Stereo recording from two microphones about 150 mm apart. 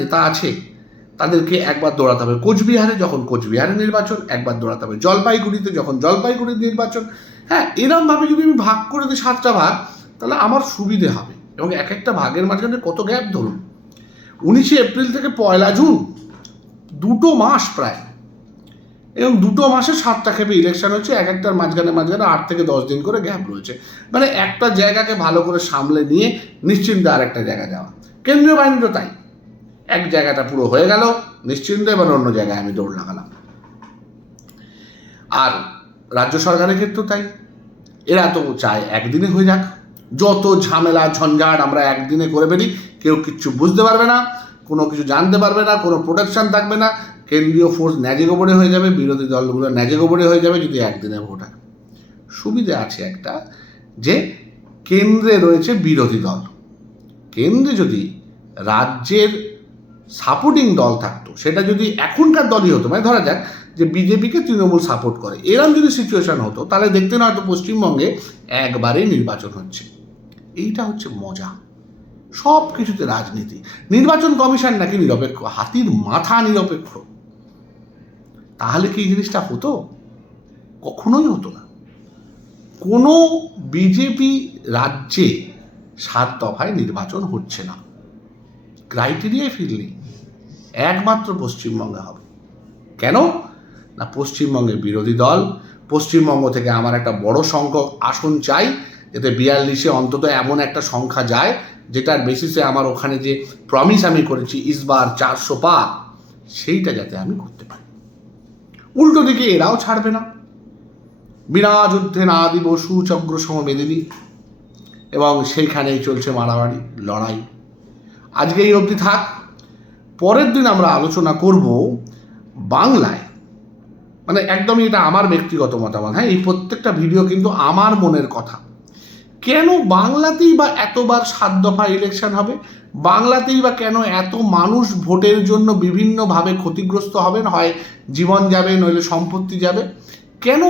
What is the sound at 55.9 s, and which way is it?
A man's voice, 40° right (ahead or behind).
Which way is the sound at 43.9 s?
35° right (ahead or behind).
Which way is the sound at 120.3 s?
35° right (ahead or behind).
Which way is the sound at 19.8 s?
40° right (ahead or behind).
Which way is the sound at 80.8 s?
10° right (ahead or behind).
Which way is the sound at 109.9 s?
25° right (ahead or behind).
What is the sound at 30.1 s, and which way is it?
A man's voice, 35° right (ahead or behind).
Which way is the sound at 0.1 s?
35° right (ahead or behind).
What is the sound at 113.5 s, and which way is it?
Speech, 35° right (ahead or behind).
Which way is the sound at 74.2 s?
40° right (ahead or behind).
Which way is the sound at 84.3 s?
35° right (ahead or behind).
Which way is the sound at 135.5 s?
40° right (ahead or behind).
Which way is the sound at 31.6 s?
40° right (ahead or behind).